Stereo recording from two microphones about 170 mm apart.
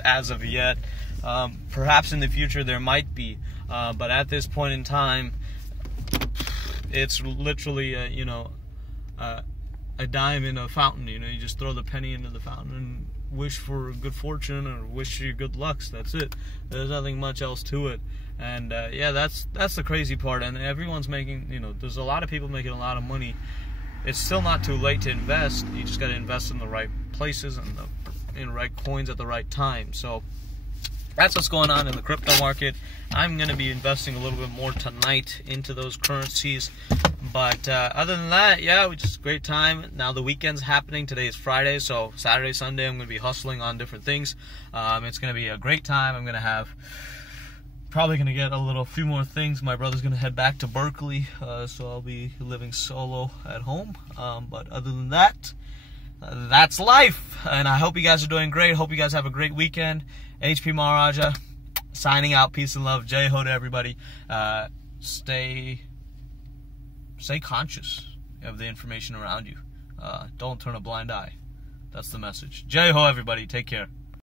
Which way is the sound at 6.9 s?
Centre (ahead or behind).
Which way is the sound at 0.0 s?
5° left (ahead or behind).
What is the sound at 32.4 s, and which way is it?
Speech, centre (ahead or behind).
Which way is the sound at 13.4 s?
10° left (ahead or behind).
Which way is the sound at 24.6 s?
Centre (ahead or behind).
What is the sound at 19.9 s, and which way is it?
Speech, 5° left (ahead or behind).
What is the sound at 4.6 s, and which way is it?
Speech, 5° right (ahead or behind).